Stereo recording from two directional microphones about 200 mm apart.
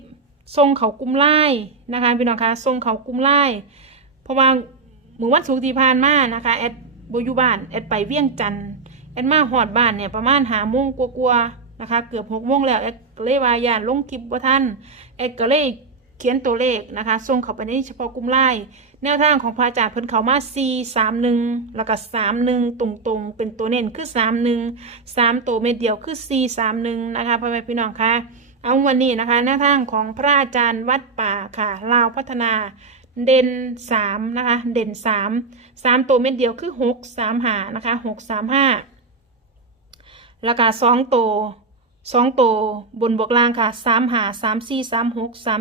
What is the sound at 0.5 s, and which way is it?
A woman's voice, 30° right (ahead or behind).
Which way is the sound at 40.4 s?
25° right (ahead or behind).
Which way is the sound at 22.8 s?
40° right (ahead or behind).